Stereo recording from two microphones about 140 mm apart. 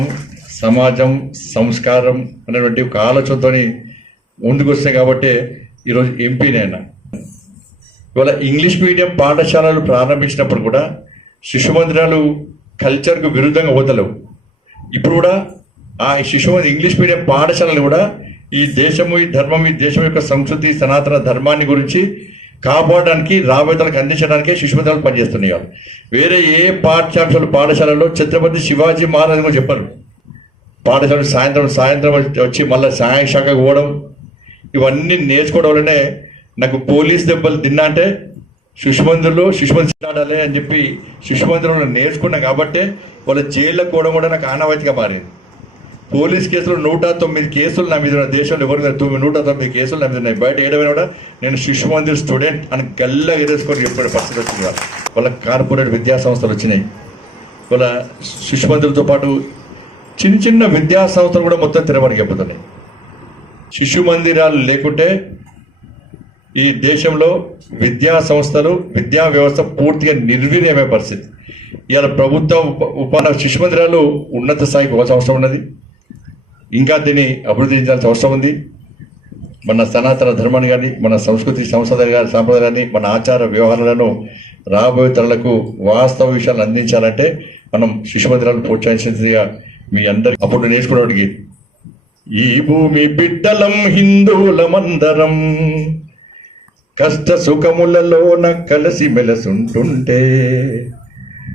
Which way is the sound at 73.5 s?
40° right (ahead or behind).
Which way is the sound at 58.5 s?
45° right (ahead or behind).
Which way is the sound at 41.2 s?
50° right (ahead or behind).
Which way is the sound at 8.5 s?
50° right (ahead or behind).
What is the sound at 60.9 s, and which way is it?
A man's voice, 45° right (ahead or behind).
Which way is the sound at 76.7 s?
45° right (ahead or behind).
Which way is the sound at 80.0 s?
40° right (ahead or behind).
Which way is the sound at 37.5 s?
50° right (ahead or behind).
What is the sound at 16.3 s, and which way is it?
A man's voice, 45° right (ahead or behind).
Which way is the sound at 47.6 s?
45° right (ahead or behind).